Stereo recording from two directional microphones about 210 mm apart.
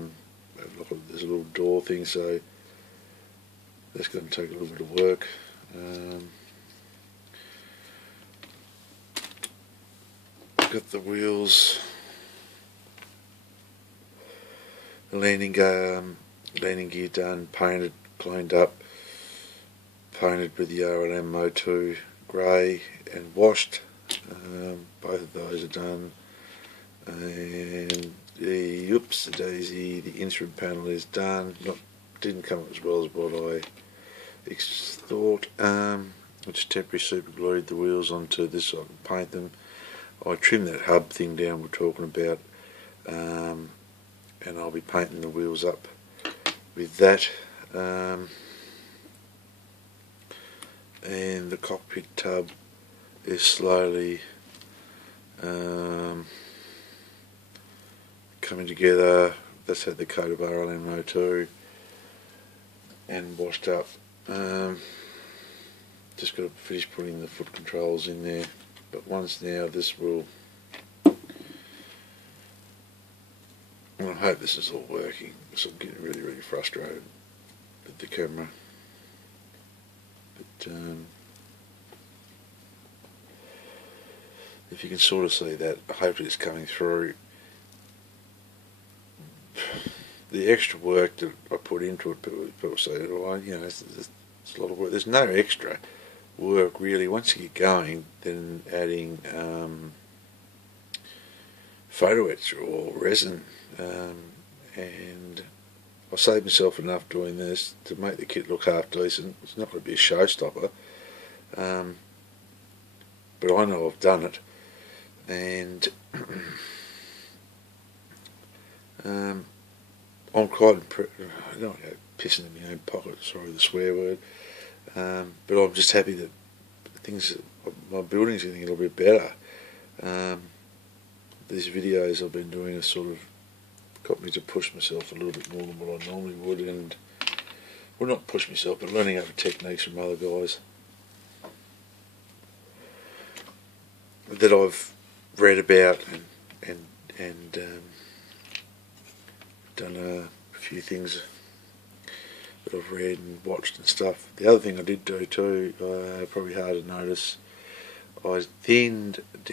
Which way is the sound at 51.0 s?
45° left (ahead or behind).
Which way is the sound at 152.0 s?
45° left (ahead or behind).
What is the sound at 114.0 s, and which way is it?
Speech, 40° left (ahead or behind).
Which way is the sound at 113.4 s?
40° left (ahead or behind).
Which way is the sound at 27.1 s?
45° left (ahead or behind).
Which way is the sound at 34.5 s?
45° left (ahead or behind).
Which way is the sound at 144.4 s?
45° left (ahead or behind).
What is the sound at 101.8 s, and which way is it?
Speech, 40° left (ahead or behind).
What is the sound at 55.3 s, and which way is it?
Speech, 40° left (ahead or behind).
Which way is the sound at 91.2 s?
40° left (ahead or behind).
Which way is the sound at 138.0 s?
45° left (ahead or behind).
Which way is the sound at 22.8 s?
45° left (ahead or behind).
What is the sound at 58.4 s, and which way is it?
Speech, 40° left (ahead or behind).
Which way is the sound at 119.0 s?
40° left (ahead or behind).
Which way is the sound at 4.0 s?
45° left (ahead or behind).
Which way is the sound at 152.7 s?
40° left (ahead or behind).